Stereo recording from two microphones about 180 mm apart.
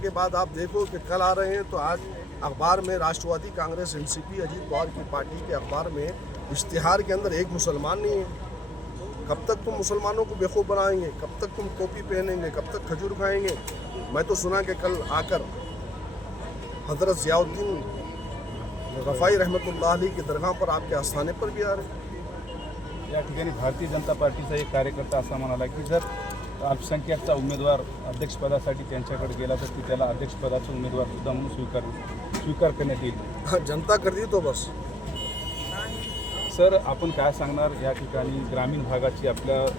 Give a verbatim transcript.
के बाद आप देखो कि कल आ रहे हैं तो आज अखबार में राष्ट्रवादी कांग्रेस एनसीपी अजीत पवार की पार्टी के अखबार में इश्तिहार के अंदर एक मुसलमान नहीं है। कब तक तुम मुसलमानों को बेवकूफ़ बनाएंगे? कब तक तुम टोपी पहनेंगे? कब तक खजूर खाएंगे? मैं तो सुना कि कल आकर हज़रत ज़ियाउद्दीन रफ़ाई रहमतुल्लाह अलैह की दरगाह पर आपके आस्थाने पर भी आ रहे हैं। या ठिकाणी भारतीय जनता पार्टीचा एक कार्यकर्ता असा म्हणाला की जर अल्पसंख्याकचा उमेदवार अध्यक्षपदासाठी त्यांच्याकडे गेला तर ती त्याला अध्यक्षपदाचा उमेदवार सुद्धा म्हणून स्वीकार स्वीकार करण्यात येईल। जनता करती तो बस। सर आपण काय सांगणार या ठिकाणी ग्रामीण भागाची आपल्या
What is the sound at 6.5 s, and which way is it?
Speech, 20° left (ahead or behind).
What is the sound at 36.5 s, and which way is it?
Speech, 30° left (ahead or behind).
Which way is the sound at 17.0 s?
15° left (ahead or behind).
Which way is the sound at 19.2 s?
15° left (ahead or behind).